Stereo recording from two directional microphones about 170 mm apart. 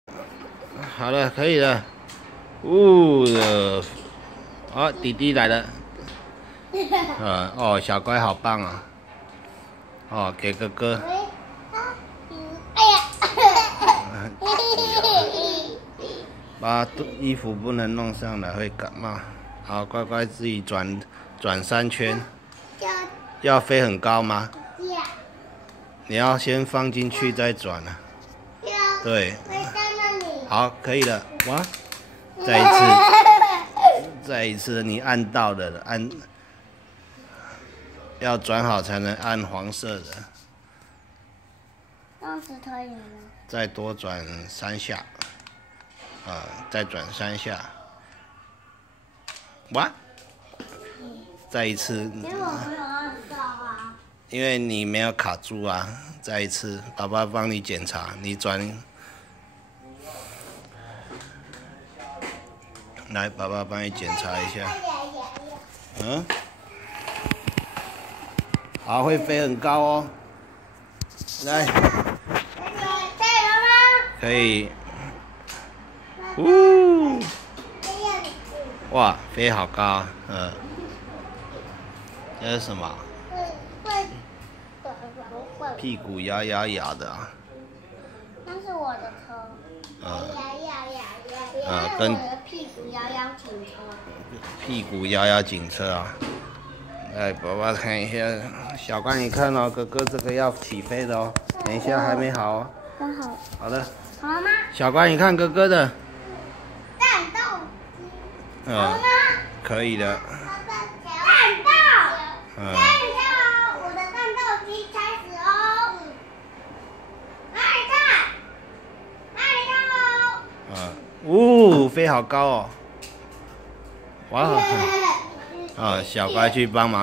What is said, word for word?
好了，可以了。哦，哦，弟弟来了。呃，哦，小乖好棒啊！哦，给哥哥。哎呀！把衣服不能弄上来，会感冒。好，乖乖自己转转三圈。要飞很高吗？你要先放进去再转啊。对。好，可以了。哇！再一次，再一次，你按到的了，按。要转好才能按黄色的。当时可以了。再多转三下，啊，再转三下。哇！再一次。因为我没有按到啊。因为你没有卡住啊！再一次，爸爸帮你检查，你转。来，爸爸帮你检查一下。嗯。好，会飞很高哦。来，可以了吗？可以。呜！哇，飞好高，嗯。这是什么？屁股摇摇摇的啊。那是我的车。嗯。摇摇摇摇。呃，跟。我的屁股摇摇警车。屁股摇摇警车啊。来，爸爸看一下，小乖，你看哦，哥哥这个要起飞的哦，等一下还没好哦。刚好。好的。好了吗？小乖，你看哥哥的。战斗机。嗯。好了吗？可以的。战斗。嗯。看一下哦，我的战斗机开始哦。来看，来看哦。嗯。呜，飞好高哦。哇。啊，小乖去帮忙。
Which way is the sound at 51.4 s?
5° right (ahead or behind).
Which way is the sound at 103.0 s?
20° right (ahead or behind).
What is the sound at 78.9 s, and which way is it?
Speech, centre (ahead or behind).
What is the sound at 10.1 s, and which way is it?
Speech, 5° left (ahead or behind).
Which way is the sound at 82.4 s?
Centre (ahead or behind).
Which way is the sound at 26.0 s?
Centre (ahead or behind).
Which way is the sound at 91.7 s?
10° right (ahead or behind).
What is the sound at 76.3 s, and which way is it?
Speech, 5° right (ahead or behind).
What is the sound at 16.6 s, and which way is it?
Speech, 5° left (ahead or behind).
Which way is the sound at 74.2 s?
5° right (ahead or behind).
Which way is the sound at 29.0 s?
Centre (ahead or behind).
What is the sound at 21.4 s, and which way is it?
Speech, centre (ahead or behind).